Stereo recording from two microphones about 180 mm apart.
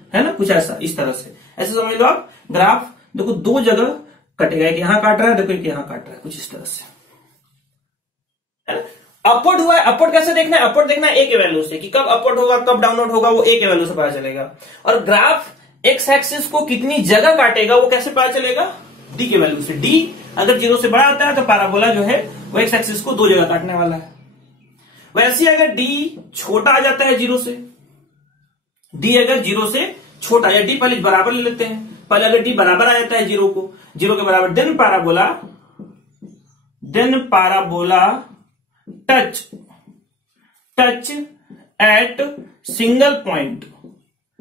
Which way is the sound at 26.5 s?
20° left (ahead or behind).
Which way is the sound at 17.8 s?
25° left (ahead or behind).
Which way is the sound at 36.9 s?
10° left (ahead or behind).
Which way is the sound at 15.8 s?
Centre (ahead or behind).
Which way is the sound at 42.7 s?
Centre (ahead or behind).